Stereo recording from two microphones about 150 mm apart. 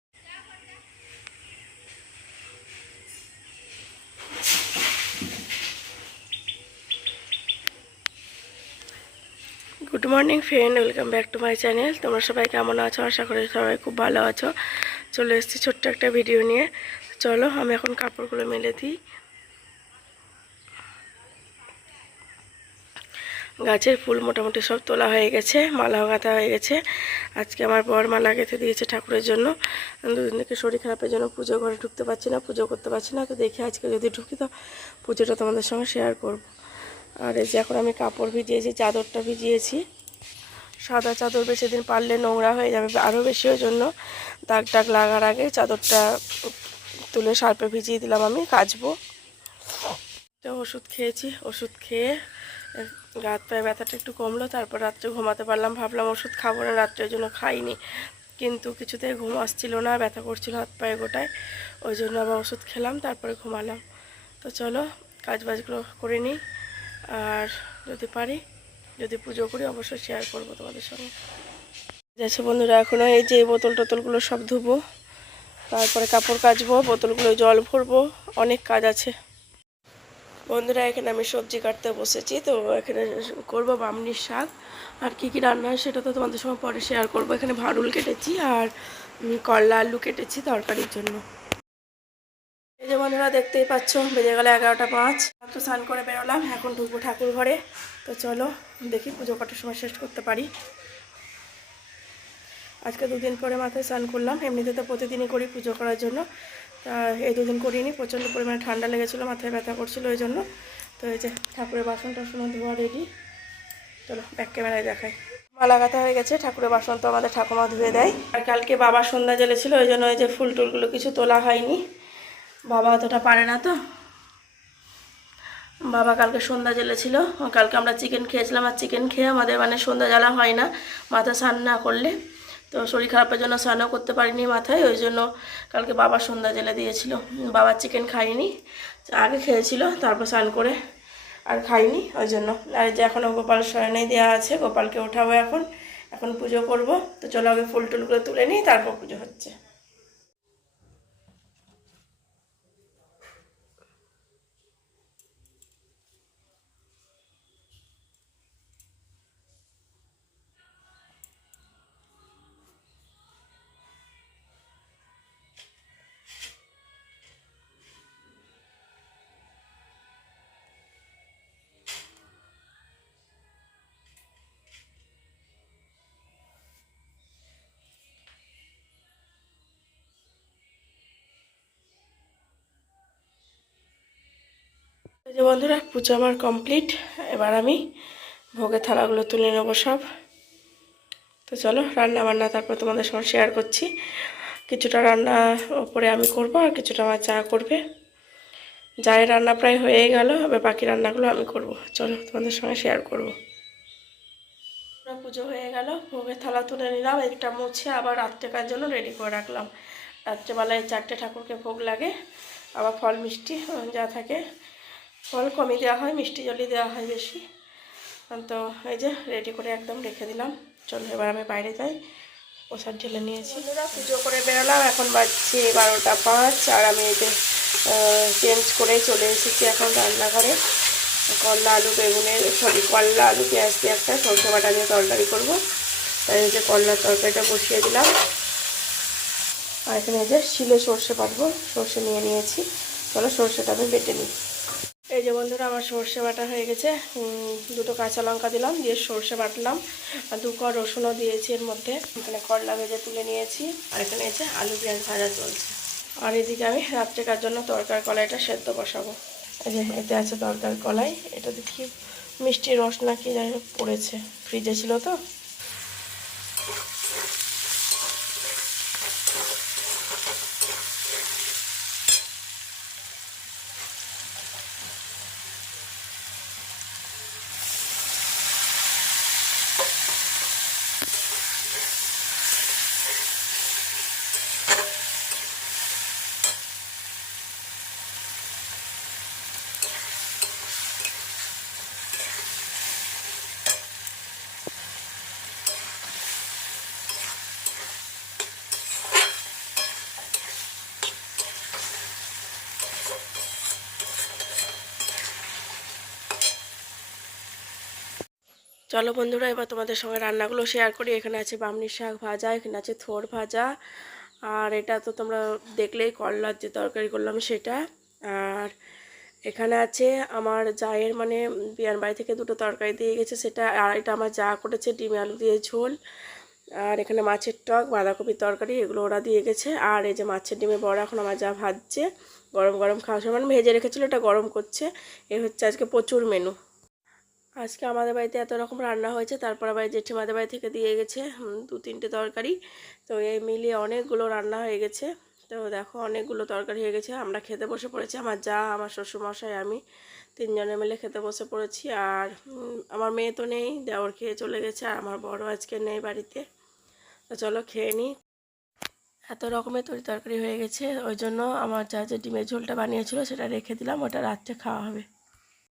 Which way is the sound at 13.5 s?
5° right (ahead or behind).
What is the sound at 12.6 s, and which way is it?
Speech, 5° left (ahead or behind).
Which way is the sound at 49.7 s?
10° left (ahead or behind).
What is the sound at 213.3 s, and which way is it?
A woman's voice, 10° right (ahead or behind).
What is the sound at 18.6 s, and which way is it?
Speech, 10° right (ahead or behind).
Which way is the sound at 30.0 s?
10° left (ahead or behind).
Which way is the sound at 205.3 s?
Centre (ahead or behind).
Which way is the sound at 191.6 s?
Centre (ahead or behind).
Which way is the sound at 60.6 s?
Centre (ahead or behind).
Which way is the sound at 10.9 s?
10° left (ahead or behind).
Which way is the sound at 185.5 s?
Centre (ahead or behind).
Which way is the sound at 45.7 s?
15° left (ahead or behind).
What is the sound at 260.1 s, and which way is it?
Speech, 5° left (ahead or behind).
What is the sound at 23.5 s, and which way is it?
Speech, 5° right (ahead or behind).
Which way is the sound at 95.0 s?
Centre (ahead or behind).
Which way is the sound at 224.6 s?
Centre (ahead or behind).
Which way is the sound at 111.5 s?
20° right (ahead or behind).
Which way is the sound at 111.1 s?
10° right (ahead or behind).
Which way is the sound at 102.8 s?
15° left (ahead or behind).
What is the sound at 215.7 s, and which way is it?
A woman's voice, 5° right (ahead or behind).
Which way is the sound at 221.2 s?
Centre (ahead or behind).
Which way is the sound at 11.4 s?
10° right (ahead or behind).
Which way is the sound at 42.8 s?
20° left (ahead or behind).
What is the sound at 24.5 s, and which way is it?
Speech, 10° right (ahead or behind).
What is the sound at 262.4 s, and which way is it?
Speech, centre (ahead or behind).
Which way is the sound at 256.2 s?
5° left (ahead or behind).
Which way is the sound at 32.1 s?
Centre (ahead or behind).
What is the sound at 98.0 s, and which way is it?
Speech, 5° left (ahead or behind).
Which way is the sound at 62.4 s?
5° right (ahead or behind).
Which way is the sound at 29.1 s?
35° left (ahead or behind).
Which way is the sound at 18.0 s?
10° left (ahead or behind).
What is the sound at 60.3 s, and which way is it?
Speech, 10° right (ahead or behind).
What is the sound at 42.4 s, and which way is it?
Speech, centre (ahead or behind).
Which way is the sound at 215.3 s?
15° left (ahead or behind).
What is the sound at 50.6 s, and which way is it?
Speech, centre (ahead or behind).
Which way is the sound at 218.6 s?
5° right (ahead or behind).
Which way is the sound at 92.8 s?
10° left (ahead or behind).